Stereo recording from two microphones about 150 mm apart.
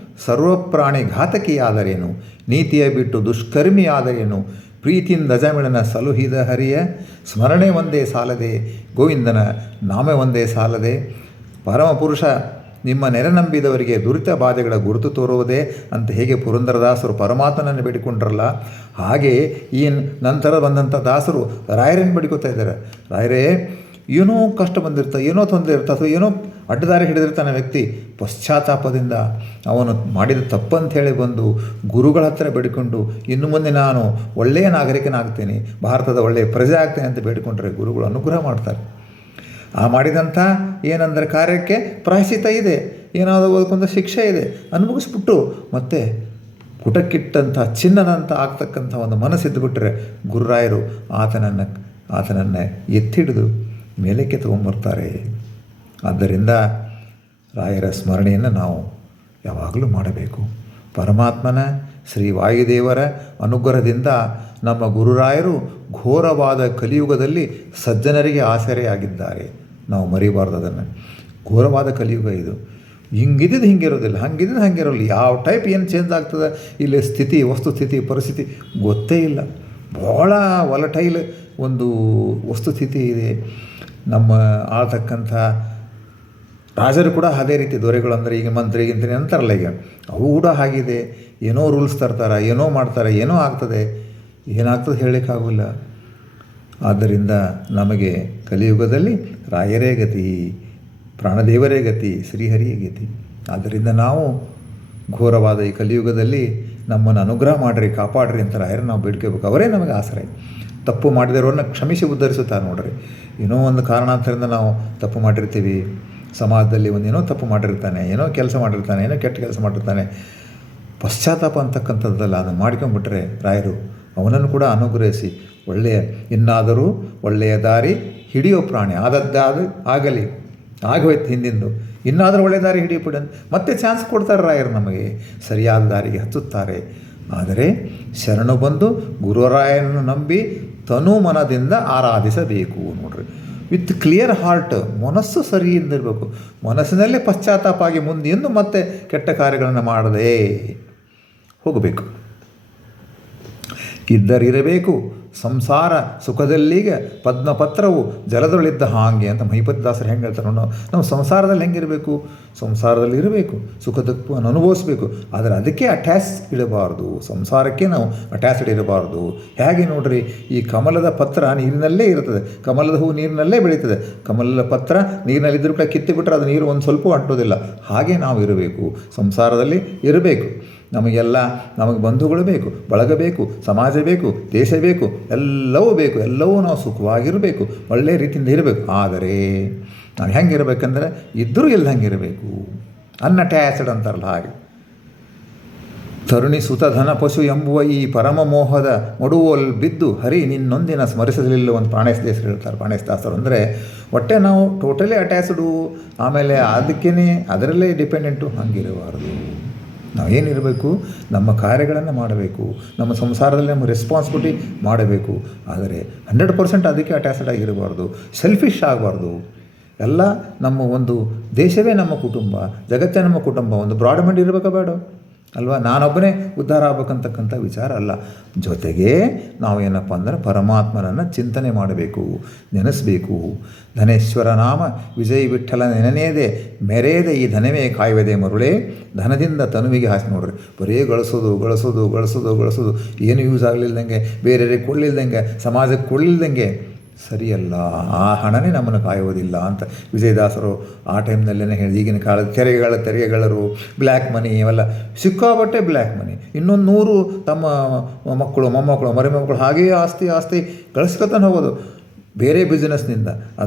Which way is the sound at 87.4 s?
20° right (ahead or behind).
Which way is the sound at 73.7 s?
20° right (ahead or behind).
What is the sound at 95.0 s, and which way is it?
A man's voice, 25° right (ahead or behind).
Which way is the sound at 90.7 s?
20° right (ahead or behind).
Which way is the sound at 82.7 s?
20° right (ahead or behind).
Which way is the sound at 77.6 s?
25° right (ahead or behind).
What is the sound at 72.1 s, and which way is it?
A man's voice, 20° right (ahead or behind).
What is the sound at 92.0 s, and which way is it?
A man's voice, 20° right (ahead or behind).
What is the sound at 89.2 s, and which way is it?
A man's voice, 20° right (ahead or behind).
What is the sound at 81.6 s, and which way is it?
Music, 5° right (ahead or behind).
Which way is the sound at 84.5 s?
20° right (ahead or behind).